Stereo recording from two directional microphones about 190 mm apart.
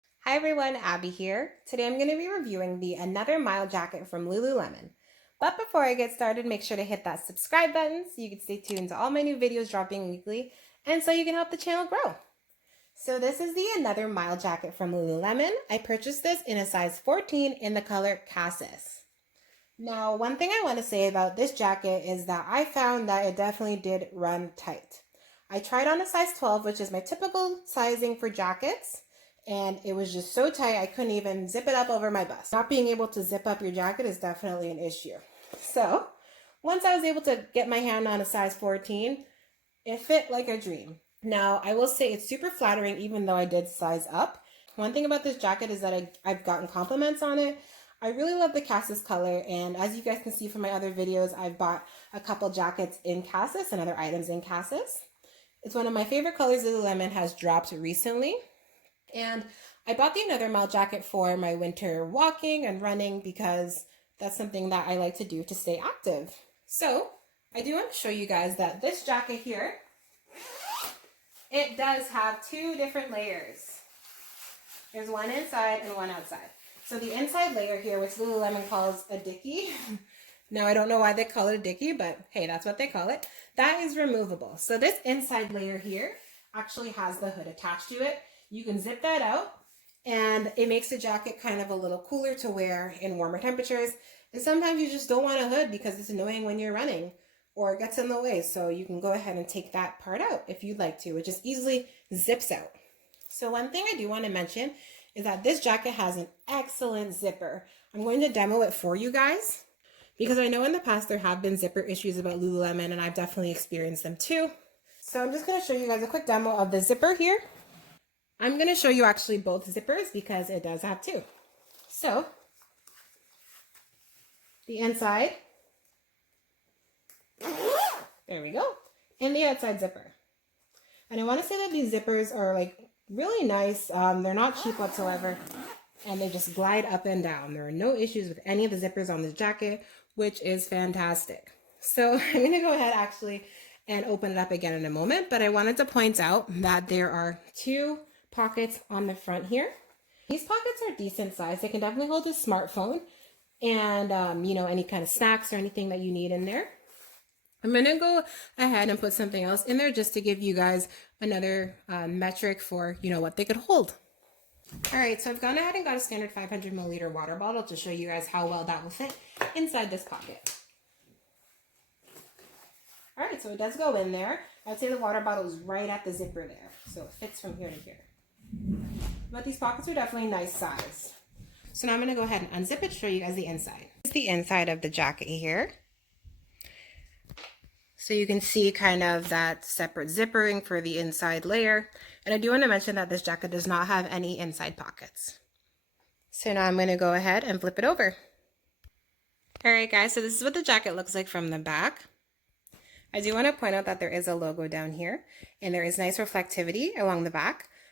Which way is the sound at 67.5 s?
55° right (ahead or behind).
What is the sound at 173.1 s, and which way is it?
Speech, 25° left (ahead or behind).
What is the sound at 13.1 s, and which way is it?
Speech, 15° right (ahead or behind).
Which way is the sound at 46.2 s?
25° right (ahead or behind).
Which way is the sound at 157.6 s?
60° left (ahead or behind).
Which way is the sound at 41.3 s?
35° right (ahead or behind).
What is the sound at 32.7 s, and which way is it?
A woman's voice, 25° right (ahead or behind).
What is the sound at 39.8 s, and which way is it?
Speech, 20° right (ahead or behind).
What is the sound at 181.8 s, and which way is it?
A woman's voice, 45° left (ahead or behind).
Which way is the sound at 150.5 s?
25° left (ahead or behind).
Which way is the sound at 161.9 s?
50° left (ahead or behind).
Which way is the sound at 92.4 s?
50° right (ahead or behind).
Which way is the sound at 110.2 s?
35° right (ahead or behind).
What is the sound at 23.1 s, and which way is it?
Speech, 15° right (ahead or behind).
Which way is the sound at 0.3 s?
Centre (ahead or behind).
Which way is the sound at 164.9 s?
45° left (ahead or behind).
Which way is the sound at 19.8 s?
15° right (ahead or behind).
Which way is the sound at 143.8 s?
50° left (ahead or behind).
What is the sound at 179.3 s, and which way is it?
Speech, 25° left (ahead or behind).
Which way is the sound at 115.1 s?
10° left (ahead or behind).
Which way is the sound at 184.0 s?
5° left (ahead or behind).